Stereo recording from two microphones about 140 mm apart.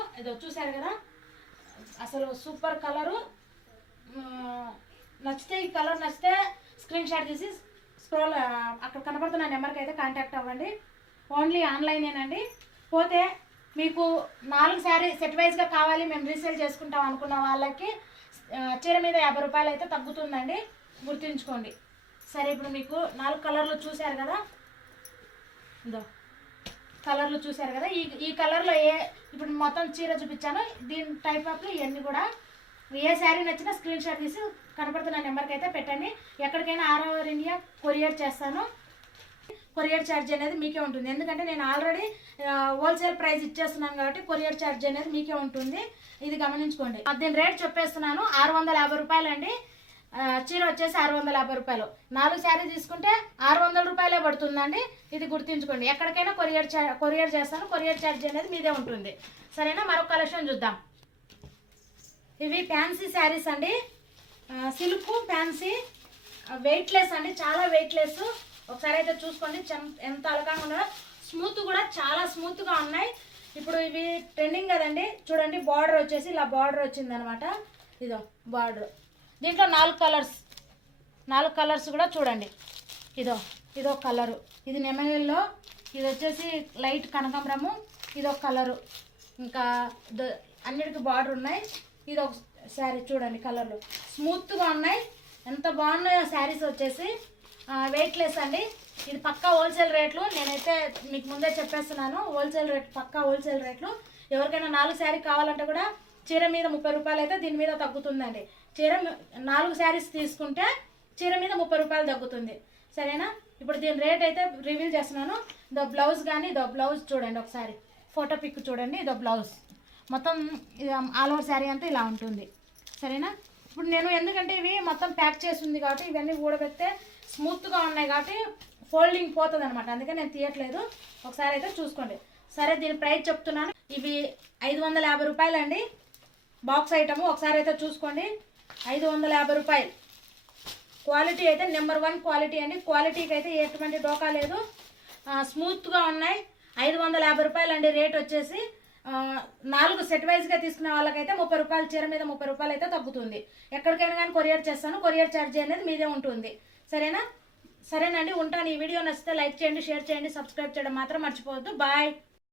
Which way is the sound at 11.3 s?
5° right (ahead or behind).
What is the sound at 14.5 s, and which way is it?
A woman's voice, centre (ahead or behind).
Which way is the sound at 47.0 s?
15° right (ahead or behind).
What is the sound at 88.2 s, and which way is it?
A woman's voice, 20° right (ahead or behind).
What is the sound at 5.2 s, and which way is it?
A woman's voice, centre (ahead or behind).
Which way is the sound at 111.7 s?
10° right (ahead or behind).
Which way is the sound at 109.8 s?
10° right (ahead or behind).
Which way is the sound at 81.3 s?
10° right (ahead or behind).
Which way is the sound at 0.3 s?
Centre (ahead or behind).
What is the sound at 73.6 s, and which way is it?
A woman's voice, 5° right (ahead or behind).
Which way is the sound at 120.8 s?
15° right (ahead or behind).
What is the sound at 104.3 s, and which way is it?
A woman's voice, 10° right (ahead or behind).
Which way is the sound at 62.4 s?
15° right (ahead or behind).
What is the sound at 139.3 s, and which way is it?
Speech, 5° right (ahead or behind).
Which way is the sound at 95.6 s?
20° right (ahead or behind).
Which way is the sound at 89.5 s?
Centre (ahead or behind).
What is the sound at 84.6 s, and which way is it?
A woman's voice, 20° right (ahead or behind).